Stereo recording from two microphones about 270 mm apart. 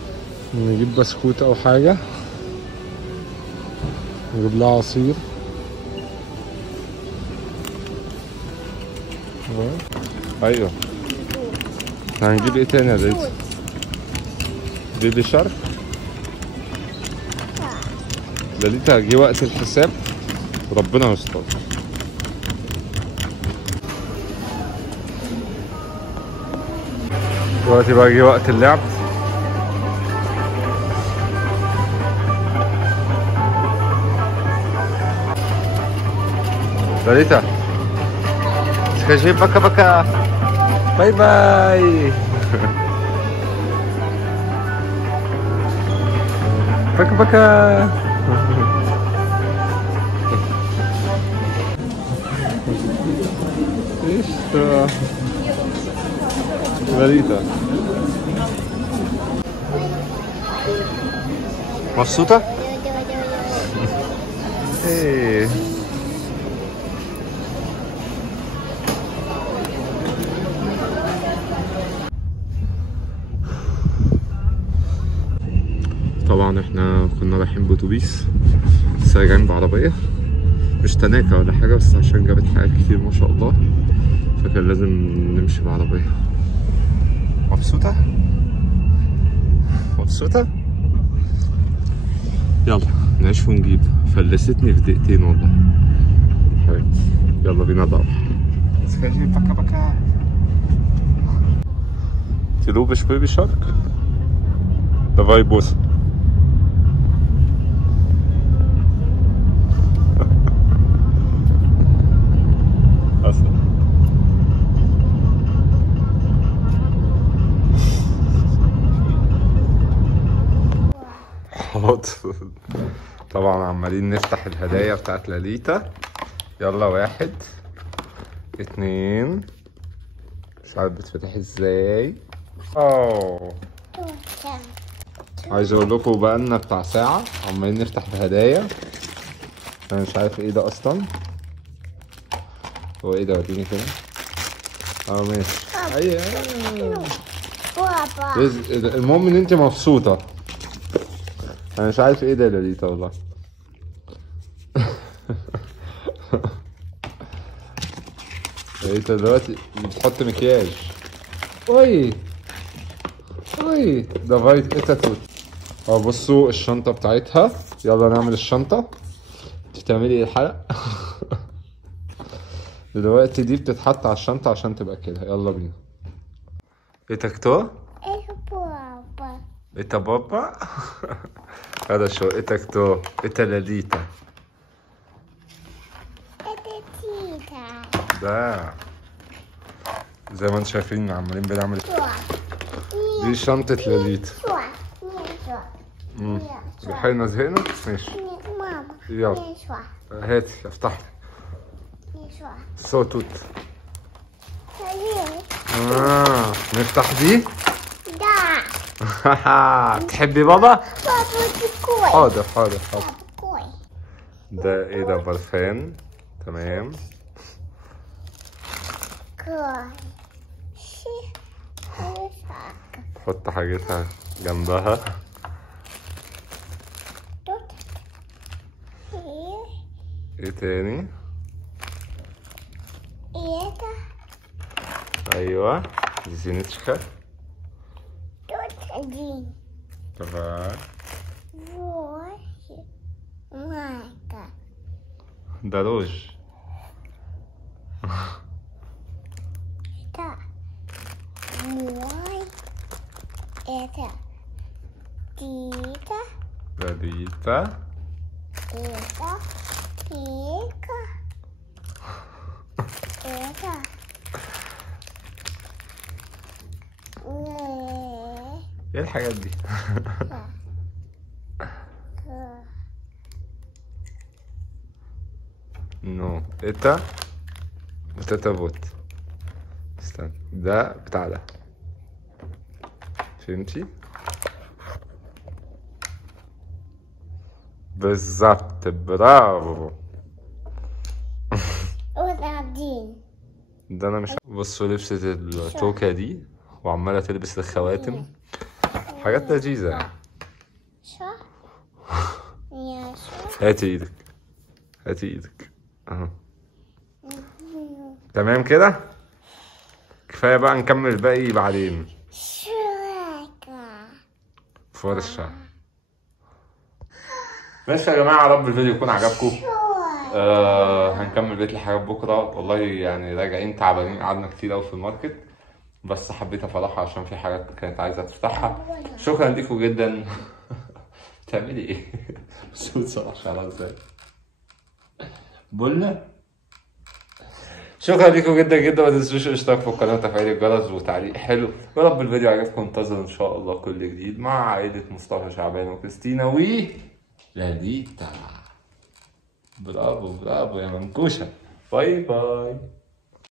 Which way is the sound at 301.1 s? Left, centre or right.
Centre.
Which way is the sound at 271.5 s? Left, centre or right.
Centre.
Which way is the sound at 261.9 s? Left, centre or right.
Centre.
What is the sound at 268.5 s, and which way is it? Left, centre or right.
Speech, centre.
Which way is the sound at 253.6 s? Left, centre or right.
Right.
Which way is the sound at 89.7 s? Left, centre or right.
Centre.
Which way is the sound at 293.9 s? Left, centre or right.
Centre.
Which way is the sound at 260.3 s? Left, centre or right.
Centre.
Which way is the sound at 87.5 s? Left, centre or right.
Centre.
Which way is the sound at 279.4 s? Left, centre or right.
Centre.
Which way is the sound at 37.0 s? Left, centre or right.
Centre.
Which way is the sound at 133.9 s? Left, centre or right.
Centre.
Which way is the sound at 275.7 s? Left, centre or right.
Centre.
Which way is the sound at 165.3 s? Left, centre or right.
Centre.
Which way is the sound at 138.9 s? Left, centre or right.
Centre.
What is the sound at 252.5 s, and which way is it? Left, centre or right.
Crumpling, centre.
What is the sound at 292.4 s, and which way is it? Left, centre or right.
Child singing, centre.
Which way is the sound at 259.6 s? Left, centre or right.
Centre.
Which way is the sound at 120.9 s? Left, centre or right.
Centre.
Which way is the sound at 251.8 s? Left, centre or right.
Centre.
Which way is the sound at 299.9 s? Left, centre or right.
Right.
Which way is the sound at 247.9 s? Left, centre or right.
Centre.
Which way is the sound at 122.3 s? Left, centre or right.
Centre.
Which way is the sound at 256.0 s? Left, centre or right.
Centre.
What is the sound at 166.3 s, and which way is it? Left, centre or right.
Speech, centre.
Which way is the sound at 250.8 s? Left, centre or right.
Centre.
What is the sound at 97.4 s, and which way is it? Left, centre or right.
Speech, centre.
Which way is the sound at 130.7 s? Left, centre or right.
Centre.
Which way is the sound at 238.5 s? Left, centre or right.
Centre.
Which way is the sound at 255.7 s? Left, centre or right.
Right.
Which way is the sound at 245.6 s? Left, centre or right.
Centre.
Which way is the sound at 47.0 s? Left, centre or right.
Centre.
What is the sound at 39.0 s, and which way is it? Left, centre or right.
Speech, centre.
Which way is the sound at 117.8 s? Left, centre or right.
Right.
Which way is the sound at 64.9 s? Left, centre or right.
Centre.